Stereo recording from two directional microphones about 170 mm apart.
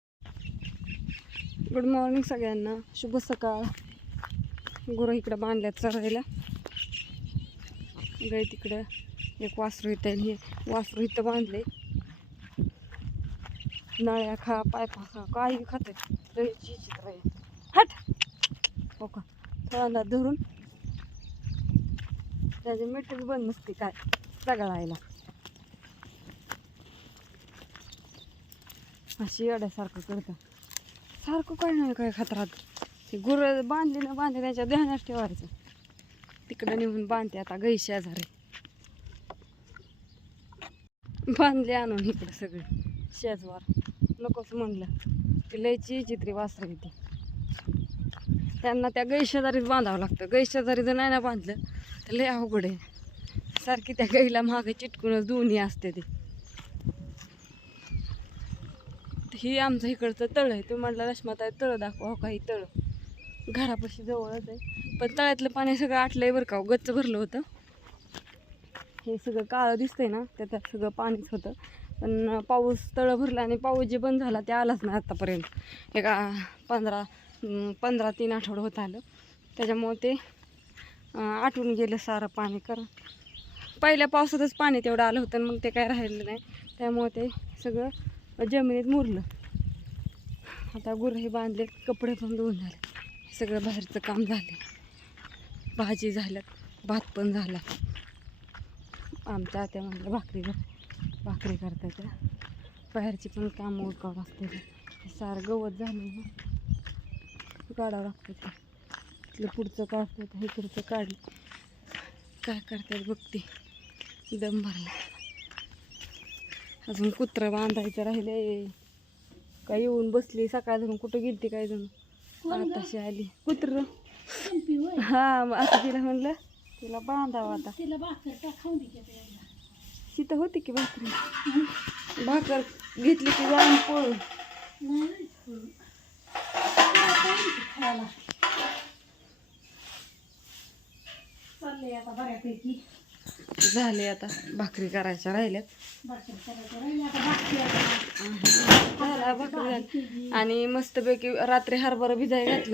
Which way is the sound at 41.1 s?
5° right (ahead or behind).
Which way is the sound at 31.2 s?
10° right (ahead or behind).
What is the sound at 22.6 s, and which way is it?
Speech, 15° right (ahead or behind).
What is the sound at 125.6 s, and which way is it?
Speech, 25° right (ahead or behind).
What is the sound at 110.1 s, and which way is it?
Speech, 10° left (ahead or behind).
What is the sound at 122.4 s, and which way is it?
Speech, 20° right (ahead or behind).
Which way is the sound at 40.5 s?
10° right (ahead or behind).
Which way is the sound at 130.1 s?
10° right (ahead or behind).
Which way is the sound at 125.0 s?
10° right (ahead or behind).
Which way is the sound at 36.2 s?
Centre (ahead or behind).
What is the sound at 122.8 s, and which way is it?
Speech, 5° left (ahead or behind).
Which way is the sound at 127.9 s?
40° left (ahead or behind).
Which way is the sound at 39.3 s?
30° right (ahead or behind).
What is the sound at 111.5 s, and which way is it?
Mechanisms, centre (ahead or behind).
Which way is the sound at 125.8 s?
5° right (ahead or behind).